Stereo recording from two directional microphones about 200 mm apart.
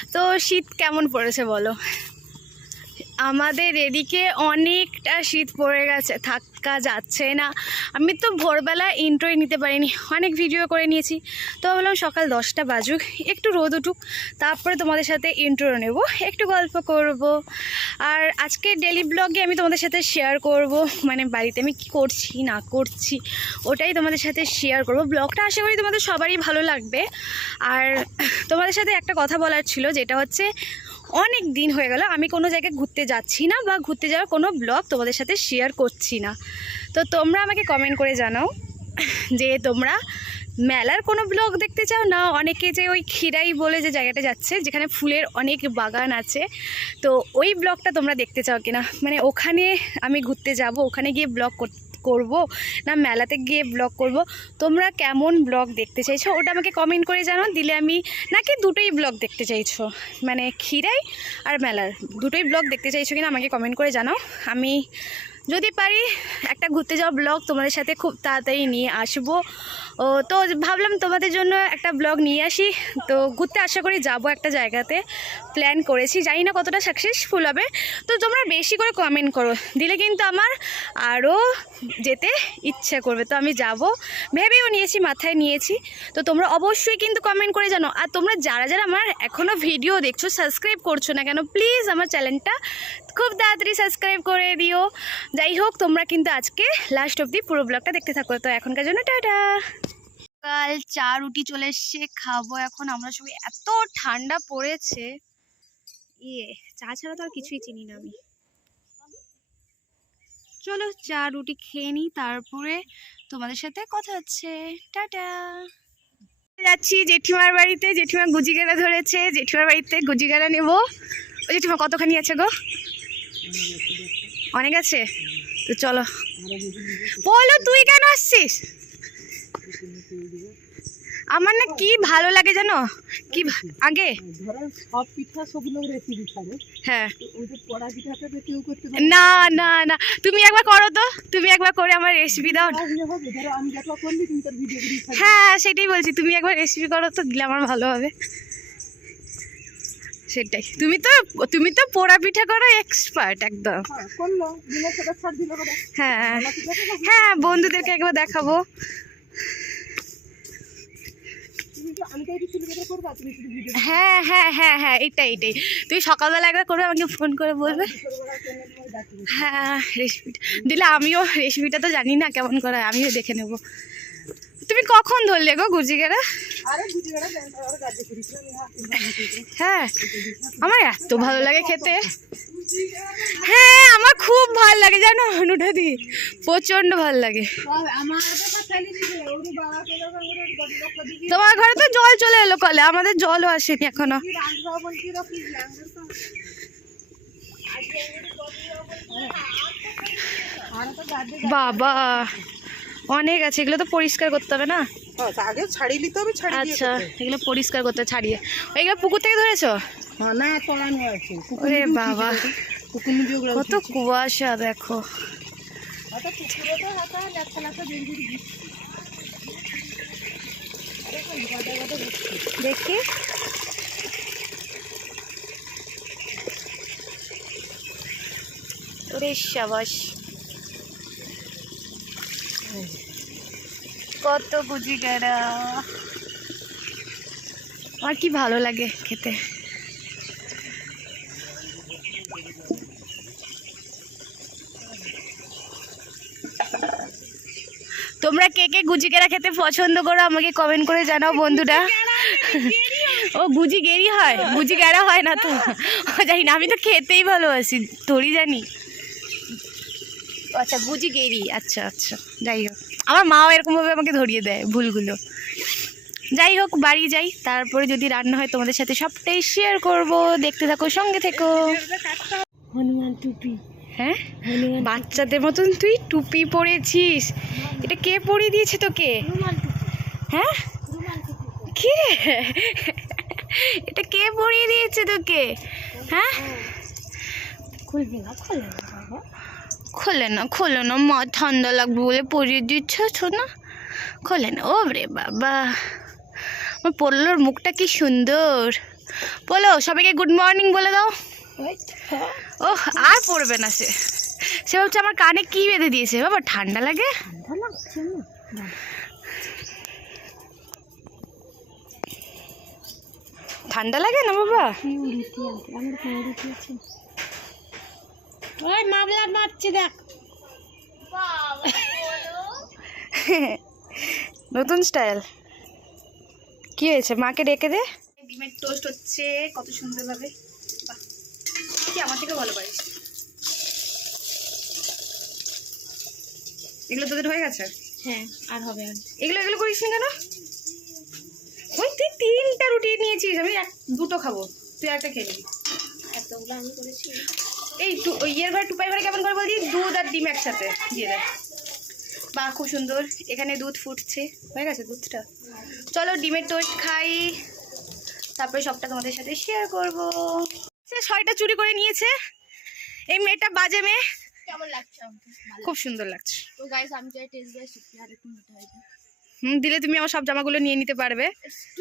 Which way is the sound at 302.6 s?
Centre (ahead or behind).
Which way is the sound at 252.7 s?
30° left (ahead or behind).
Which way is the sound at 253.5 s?
25° right (ahead or behind).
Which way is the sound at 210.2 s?
55° left (ahead or behind).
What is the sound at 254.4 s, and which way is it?
A woman's voice, 20° right (ahead or behind).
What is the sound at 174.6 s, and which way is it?
A woman's voice, 5° left (ahead or behind).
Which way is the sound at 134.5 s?
20° left (ahead or behind).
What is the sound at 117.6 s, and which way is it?
Speech, 5° right (ahead or behind).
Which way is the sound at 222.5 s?
10° right (ahead or behind).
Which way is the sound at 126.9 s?
5° right (ahead or behind).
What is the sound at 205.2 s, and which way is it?
A woman's voice, 10° right (ahead or behind).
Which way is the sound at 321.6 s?
60° left (ahead or behind).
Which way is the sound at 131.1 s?
15° left (ahead or behind).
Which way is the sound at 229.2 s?
5° right (ahead or behind).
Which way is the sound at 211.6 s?
10° left (ahead or behind).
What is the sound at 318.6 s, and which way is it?
A child's voice, 60° left (ahead or behind).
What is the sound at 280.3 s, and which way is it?
Speech, centre (ahead or behind).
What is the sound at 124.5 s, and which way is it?
A woman's voice, 10° left (ahead or behind).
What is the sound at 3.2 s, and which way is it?
Speech, centre (ahead or behind).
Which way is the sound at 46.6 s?
Centre (ahead or behind).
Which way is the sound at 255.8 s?
Centre (ahead or behind).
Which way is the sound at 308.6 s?
5° left (ahead or behind).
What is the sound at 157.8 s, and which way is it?
Speech, 20° left (ahead or behind).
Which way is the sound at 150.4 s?
5° left (ahead or behind).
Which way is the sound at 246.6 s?
40° right (ahead or behind).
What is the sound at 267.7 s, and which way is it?
Speech, 10° right (ahead or behind).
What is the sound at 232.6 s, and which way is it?
Water, 20° right (ahead or behind).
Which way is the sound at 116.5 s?
10° left (ahead or behind).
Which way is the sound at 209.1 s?
Centre (ahead or behind).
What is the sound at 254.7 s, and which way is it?
Speech, 5° right (ahead or behind).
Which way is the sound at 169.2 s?
5° right (ahead or behind).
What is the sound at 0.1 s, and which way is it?
Speech, 5° left (ahead or behind).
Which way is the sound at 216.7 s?
35° left (ahead or behind).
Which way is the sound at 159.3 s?
5° left (ahead or behind).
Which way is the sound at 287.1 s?
Centre (ahead or behind).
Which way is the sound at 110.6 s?
5° left (ahead or behind).